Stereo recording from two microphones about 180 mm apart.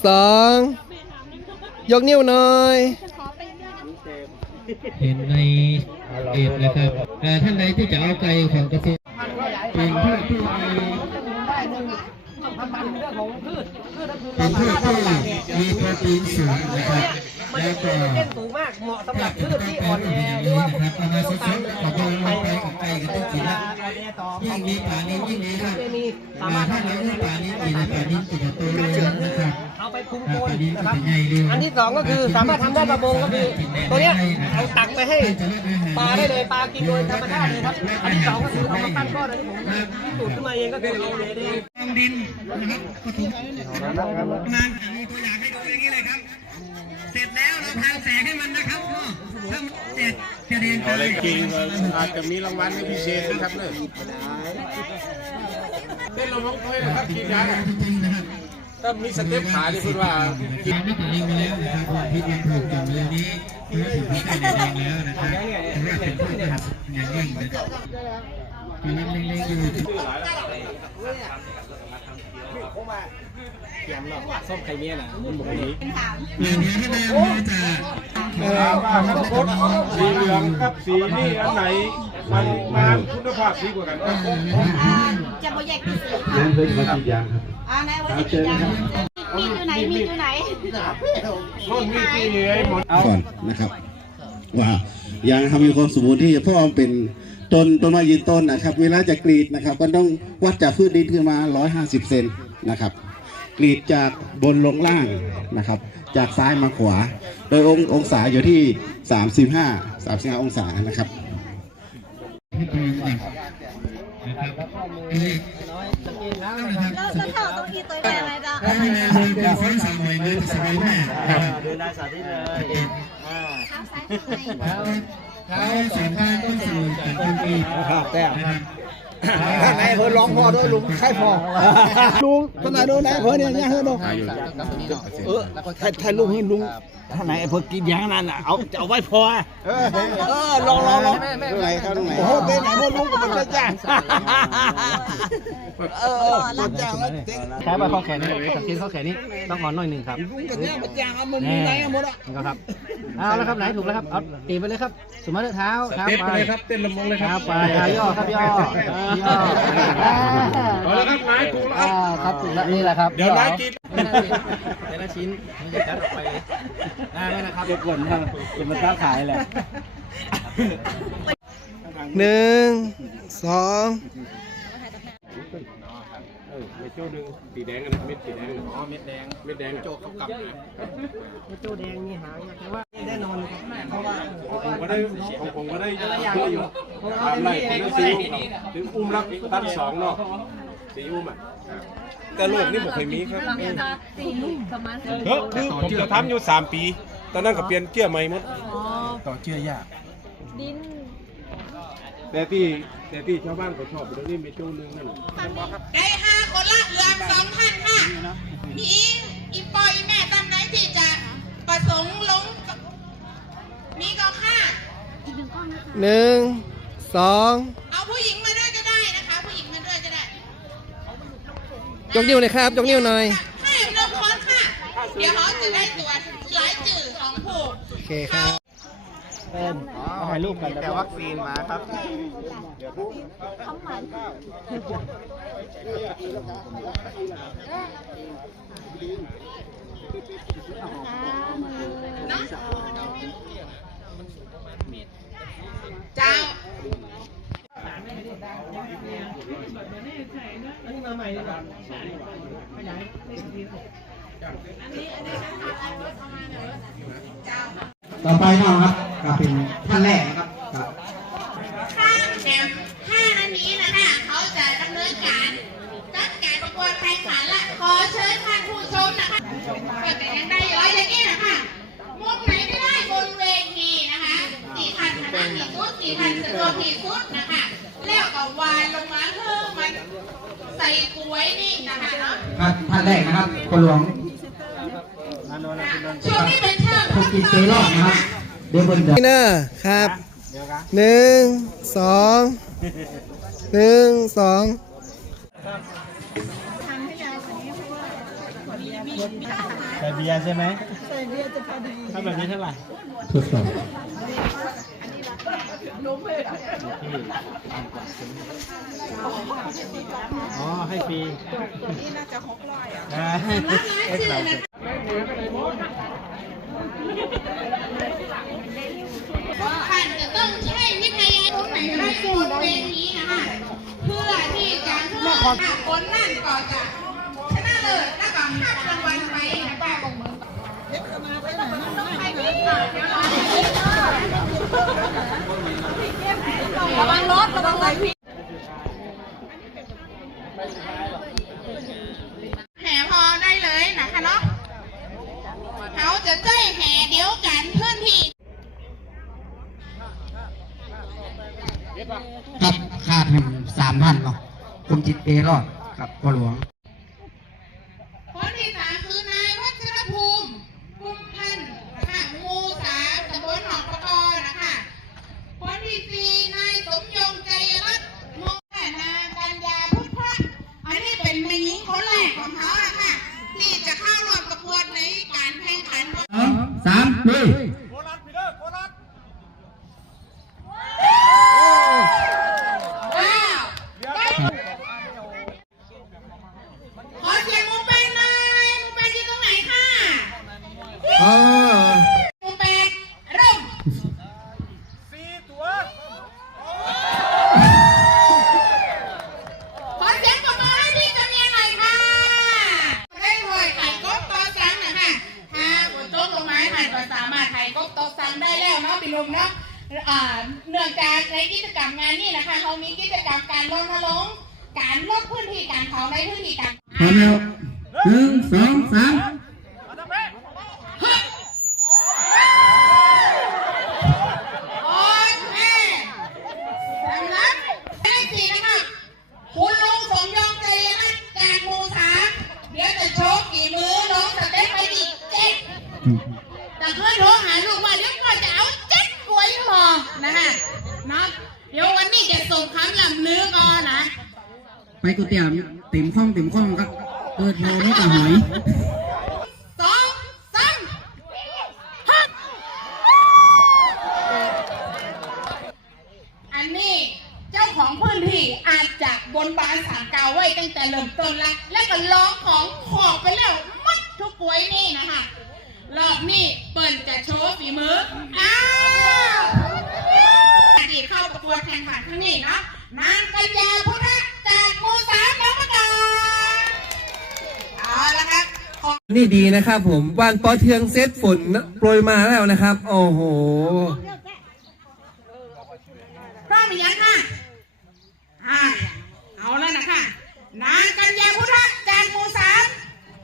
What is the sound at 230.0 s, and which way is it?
Speech, centre (ahead or behind).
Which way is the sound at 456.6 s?
20° left (ahead or behind).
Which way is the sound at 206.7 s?
40° right (ahead or behind).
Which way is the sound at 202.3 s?
85° right.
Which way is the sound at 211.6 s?
35° right (ahead or behind).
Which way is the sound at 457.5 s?
90° right.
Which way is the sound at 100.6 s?
60° left (ahead or behind).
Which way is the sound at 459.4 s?
20° left (ahead or behind).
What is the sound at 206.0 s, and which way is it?
Speech, 40° left (ahead or behind).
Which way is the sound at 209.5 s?
35° right (ahead or behind).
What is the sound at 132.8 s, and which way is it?
Speech, 40° right (ahead or behind).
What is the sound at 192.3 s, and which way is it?
Speech, 60° right (ahead or behind).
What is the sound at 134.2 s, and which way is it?
A man's voice, 5° left (ahead or behind).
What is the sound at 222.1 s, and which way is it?
Speech, centre (ahead or behind).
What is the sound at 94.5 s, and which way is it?
A man's voice, 45° left (ahead or behind).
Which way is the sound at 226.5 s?
35° right (ahead or behind).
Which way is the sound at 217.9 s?
35° right (ahead or behind).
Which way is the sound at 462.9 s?
90° right.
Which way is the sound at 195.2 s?
40° right (ahead or behind).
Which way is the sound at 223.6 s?
35° right (ahead or behind).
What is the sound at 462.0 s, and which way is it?
Speech, 90° right.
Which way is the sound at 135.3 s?
35° right (ahead or behind).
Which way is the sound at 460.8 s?
80° right.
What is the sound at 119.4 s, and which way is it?
Speech, 35° right (ahead or behind).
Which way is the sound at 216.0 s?
Centre (ahead or behind).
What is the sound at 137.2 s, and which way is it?
Speech, 30° right (ahead or behind).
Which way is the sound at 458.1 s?
20° left (ahead or behind).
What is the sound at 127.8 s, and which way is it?
A man's voice, 60° right (ahead or behind).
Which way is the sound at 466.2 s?
90° right.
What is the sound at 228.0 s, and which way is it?
Speech, 5° right (ahead or behind).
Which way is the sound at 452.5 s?
20° left (ahead or behind).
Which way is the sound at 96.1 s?
60° left (ahead or behind).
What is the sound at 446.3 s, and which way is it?
Speech, 90° right.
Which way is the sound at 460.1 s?
60° right (ahead or behind).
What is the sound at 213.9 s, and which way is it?
Speech, 35° right (ahead or behind).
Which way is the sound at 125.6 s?
20° right (ahead or behind).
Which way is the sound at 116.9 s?
20° left (ahead or behind).